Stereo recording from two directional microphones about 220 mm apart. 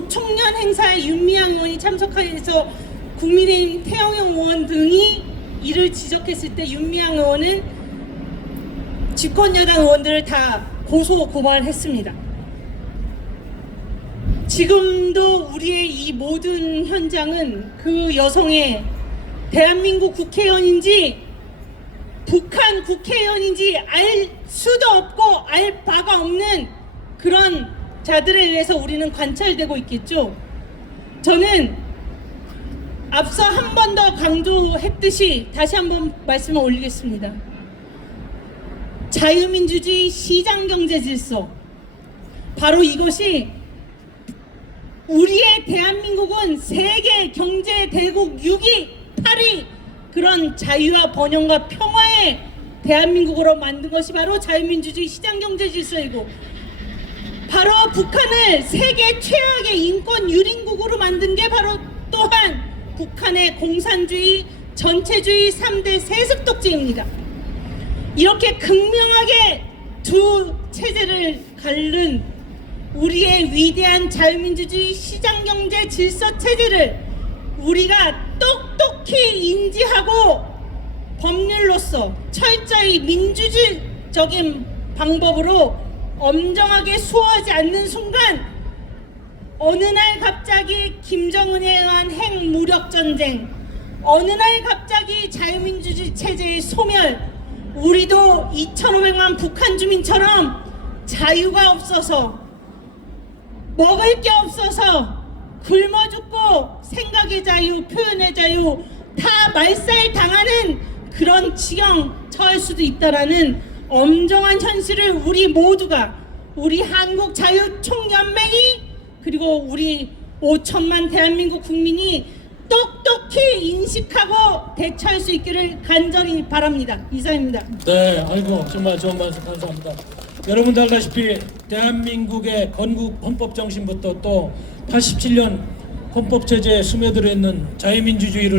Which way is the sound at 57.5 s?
35° left (ahead or behind).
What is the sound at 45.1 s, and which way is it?
A woman's voice, 35° left (ahead or behind).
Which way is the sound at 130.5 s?
35° left (ahead or behind).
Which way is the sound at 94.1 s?
35° left (ahead or behind).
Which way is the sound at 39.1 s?
35° left (ahead or behind).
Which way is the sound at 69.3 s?
35° left (ahead or behind).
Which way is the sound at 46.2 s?
35° left (ahead or behind).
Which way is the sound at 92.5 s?
35° left (ahead or behind).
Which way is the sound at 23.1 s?
35° left (ahead or behind).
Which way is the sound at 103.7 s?
35° left (ahead or behind).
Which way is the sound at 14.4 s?
35° left (ahead or behind).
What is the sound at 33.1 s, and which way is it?
A woman's voice, 35° left (ahead or behind).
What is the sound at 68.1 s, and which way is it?
A woman's voice, 35° left (ahead or behind).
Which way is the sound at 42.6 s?
35° left (ahead or behind).